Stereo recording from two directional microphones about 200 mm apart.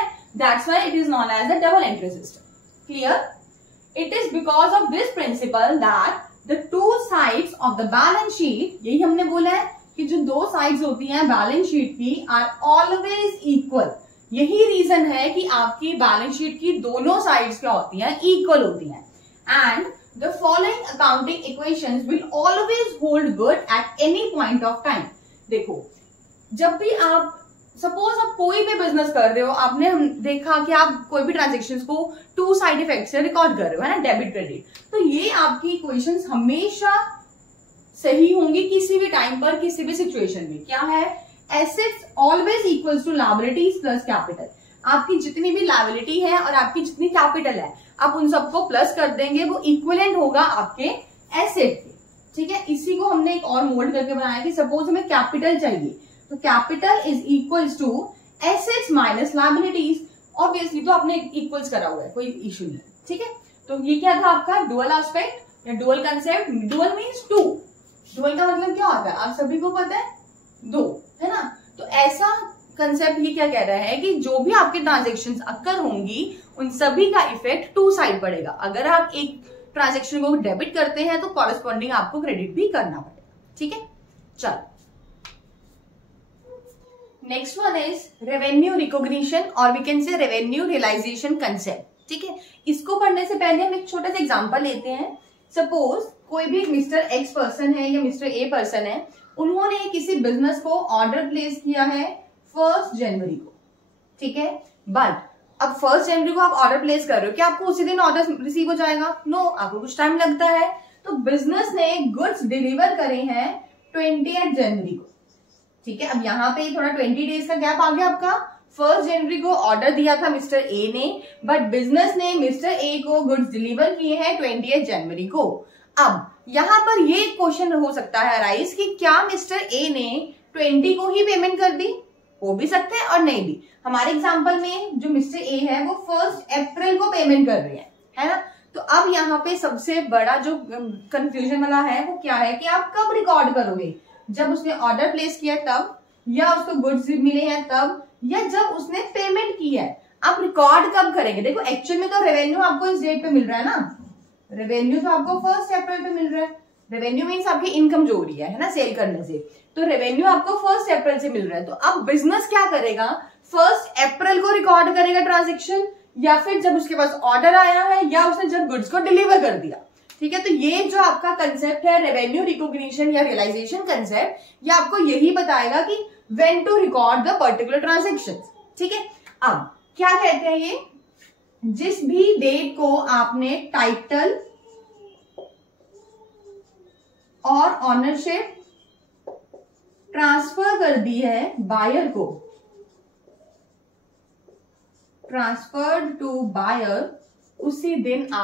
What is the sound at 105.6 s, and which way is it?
A woman's voice, 15° right (ahead or behind).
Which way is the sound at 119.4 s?
Centre (ahead or behind).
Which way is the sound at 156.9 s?
Centre (ahead or behind).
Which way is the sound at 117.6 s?
Centre (ahead or behind).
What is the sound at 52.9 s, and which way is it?
A woman's voice, 20° right (ahead or behind).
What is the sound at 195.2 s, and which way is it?
A woman's voice, centre (ahead or behind).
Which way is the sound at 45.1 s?
20° right (ahead or behind).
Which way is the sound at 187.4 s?
Centre (ahead or behind).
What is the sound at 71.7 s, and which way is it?
A child's voice, 25° right (ahead or behind).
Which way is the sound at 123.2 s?
5° left (ahead or behind).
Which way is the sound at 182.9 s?
Centre (ahead or behind).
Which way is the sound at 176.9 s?
Centre (ahead or behind).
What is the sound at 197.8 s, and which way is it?
A woman's voice, centre (ahead or behind).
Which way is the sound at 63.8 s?
10° right (ahead or behind).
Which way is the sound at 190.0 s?
Centre (ahead or behind).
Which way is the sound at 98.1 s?
Centre (ahead or behind).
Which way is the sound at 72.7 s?
15° right (ahead or behind).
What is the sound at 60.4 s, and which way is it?
A woman's voice, 25° right (ahead or behind).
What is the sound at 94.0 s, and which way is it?
A woman's voice, 10° right (ahead or behind).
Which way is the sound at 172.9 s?
20° right (ahead or behind).